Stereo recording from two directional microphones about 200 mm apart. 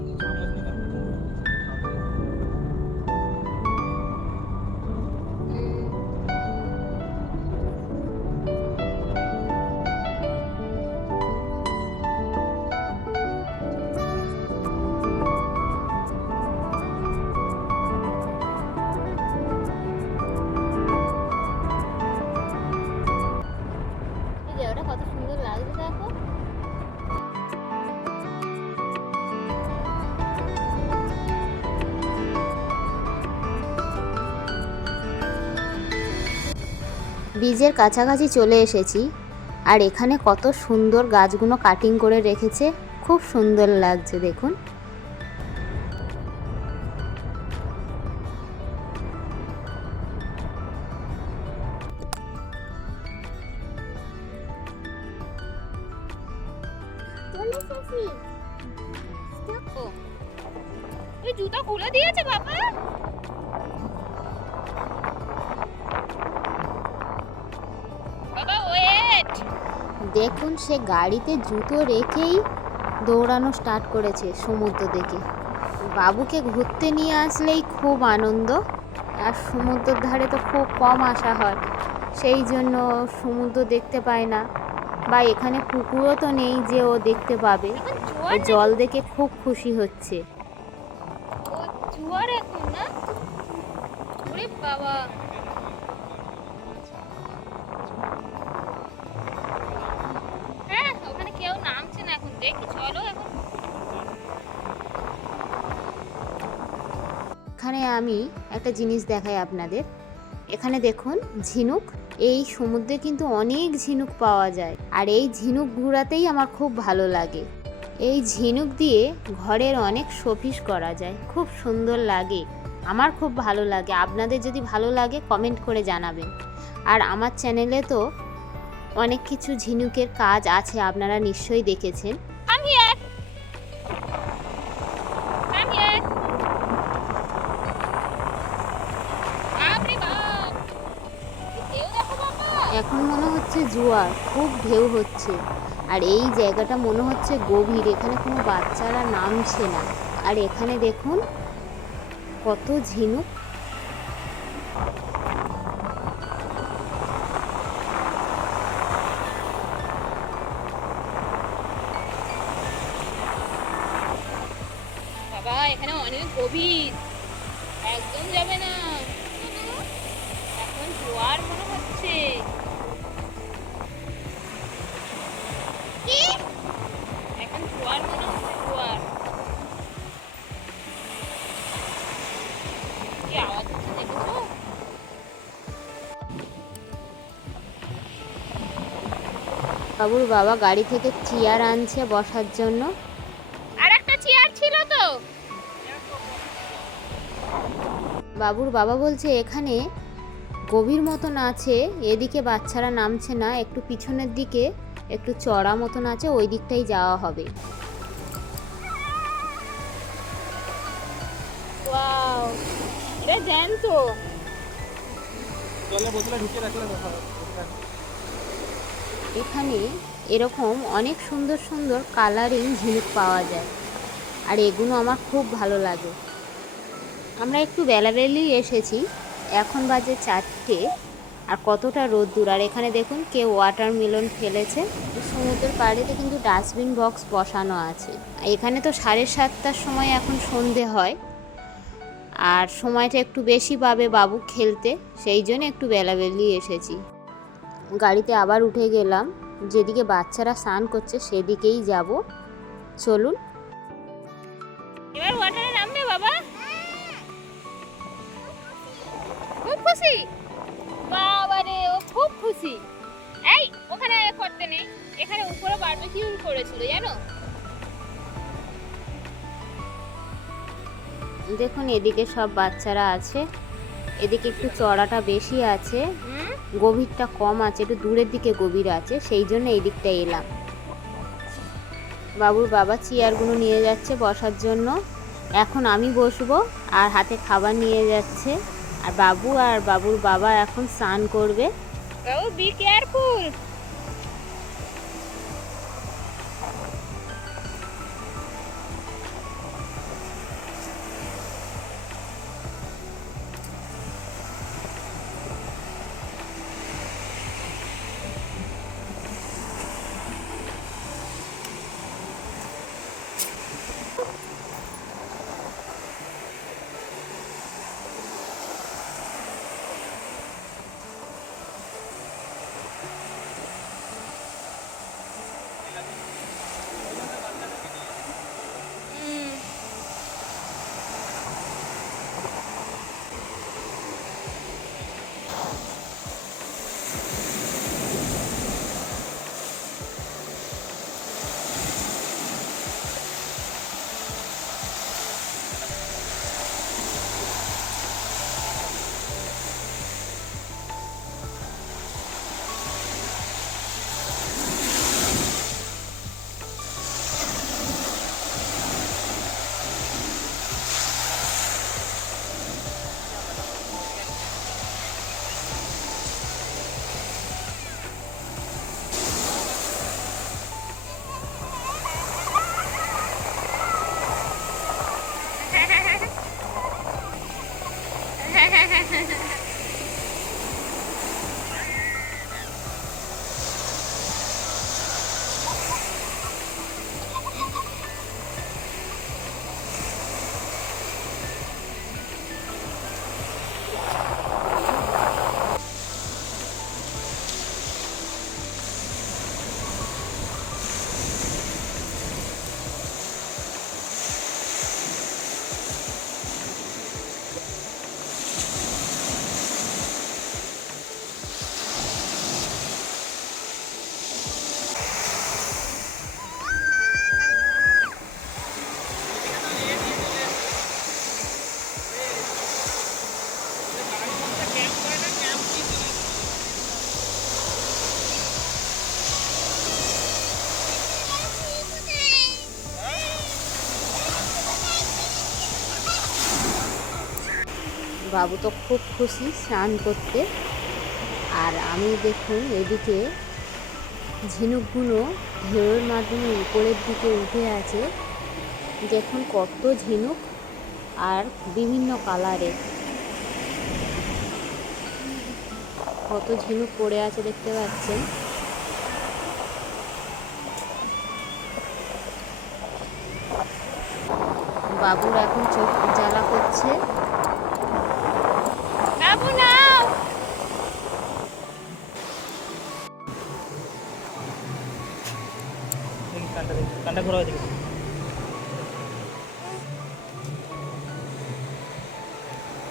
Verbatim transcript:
কত সুন্দর লাগছে দেখো। ব্রিজের কাছাকাছি চলে এসেছি, আর এখানে কত সুন্দর গাছগুলো কাটিং করে রেখেছে, খুব সুন্দর লাগছে দেখুন। জুতা খুলে দিয়েছে বাবা। বাবা ওয়েট, দেখুন সে গাড়িতে জুতো রেখেই দৌড়ানো স্টার্ট করেছে সমুদ্র দেখে। বাবুকে ঘুরতে নিয়ে আসলেই খুব আনন্দ, আর সমুদ্রের ধারে তো খুব কম আসা হয়, সেই জন্য সমুদ্র দেখতে পায় না, বা এখানে পুকুরও তো নেই যে ও দেখতে পাবে। জল দেখে খুব খুশি হচ্ছে। জোয়ার এখন না, ওরে বাবা হ্যাঁ ওখানে কেউ নামছে না এখন, দেখি চলো এখন। এখানে আমি একটা জিনিস দেখাই আপনাদের, এখানে দেখুন ঝিনুক, এই সমুদ্রে কিন্তু অনেক ঝিনুক পাওয়া যায়, আর এই ঝিনুক ঘোরাতেই আমার খুব ভালো লাগে। এই ঝিনুক দিয়ে ঘরের অনেক শোপিস করা যায়, খুব সুন্দর লাগে, আমার খুব ভালো লাগে। আপনাদের যদি ভালো লাগে কমেন্ট করে জানাবেন। আর আমার চ্যানেলে তো অনেক কিছু ঝিনুকের কাজ আছে, আপনারা নিশ্চয়ই দেখেছেন। এখন মনে হচ্ছে জোয়ার, খুব ঢেউ হচ্ছে, আর এই জায়গাটা মনে হচ্ছে গভীর, এখানে কোনো বাচ্চারা নামছে না। আর এখানে দেখুন কত ঝিনুক, বাবা এখানে অনেক গভীর, একদম যাবে না, এখন জোয়ার মনে হচ্ছে। এখন জোয়ার মনে হচ্ছে, জোয়ার কি আওয়াজ হচ্ছে দেখেছো? বাবুর বাবা গাড়ি থেকে চেয়ার আনছে বসার জন্য। আর একটা চেয়ার ছিল তো, বাবুর বাবা বলছে এখানে গভীর মতন আছে, এদিকে বাচ্চারা নামছে না, একটু পিছনের দিকে একটু চড়া মতন আছে, ওই দিকটাই যাওয়া হবে। ওয়াও এটা জ্যান্ত, এখানে এরকম অনেক সুন্দর সুন্দর কালারিং ঝিনুক পাওয়া যায়, আর এগুলো আমার খুব ভালো লাগে। আমরা একটু বেলাবেলি এসেছি, এখন বাজে চারটে, আর কতটা রোদ্দুর। আর এখানে দেখুন কেউ ওয়াটারমেলন ফেলেছে। সমুদ্রের পাড়েতে কিন্তু ডাস্টবিন বক্স বসানো আছে। এখানে তো সাড়ে সাতটার সময় এখন সন্ধে হয়, আর সময়টা একটু বেশি পাবে বাবু খেলতে, সেই জন্য একটু বেলাবেলি এসেছি। গাড়িতে আবার উঠে গেলাম, যেদিকে বাচ্চারা স্নান করছে সেদিকেই যাব, চলুন। এবার ওয়াটারে নামবে বাবা? খুব খুশি বাবা রে, ও খুব খুশি। এই ওখানে করতে নেই, এখানে উপরে বারবিকিউ করেছিল জানো। দেখুন এদিকে সব বাচ্চারা আছে, এদিকে একটু চড়াটা বেশি আছে, গভীরটা কম আছে, একটু দূরের দিকে গভীর আছে, সেই জন্য এই দিকটা এলাম। বাবুর বাবা চেয়ারগুলো নিয়ে যাচ্ছে বসার জন্য, এখন আমি বসবো, আর হাতে খাবার নিয়ে যাচ্ছে। আর বাবু আর বাবুর বাবা এখন স্নান করবে। বাবু বি কেয়ারফুল। বাবু তো খুব খুশি স্নান করতে। আর আমি দেখুন এদিকে ঝিনুকগুলো ঢেউয়ের মাধ্যমে উপরের দিকে উঠে আছে, দেখুন কত ঝিনুক আর বিভিন্ন কালারের কত ঝিনুক পড়ে আছে দেখতে পাচ্ছেন। বাবুর এখন চোখ জ্বালা করছে। বাবু নাও। কানটা কানটা ঘোরাও দিকে।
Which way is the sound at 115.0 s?
15° left (ahead or behind).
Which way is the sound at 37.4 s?
15° left (ahead or behind).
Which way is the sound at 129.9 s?
15° left (ahead or behind).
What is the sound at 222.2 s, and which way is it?
A woman's voice, 15° left (ahead or behind).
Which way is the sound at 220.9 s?
10° left (ahead or behind).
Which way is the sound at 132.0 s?
5° right (ahead or behind).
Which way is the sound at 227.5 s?
20° left (ahead or behind).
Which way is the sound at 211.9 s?
15° left (ahead or behind).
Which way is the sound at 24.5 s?
Centre (ahead or behind).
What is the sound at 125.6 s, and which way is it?
A woman's voice, 15° left (ahead or behind).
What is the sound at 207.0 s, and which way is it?
Speech, 15° left (ahead or behind).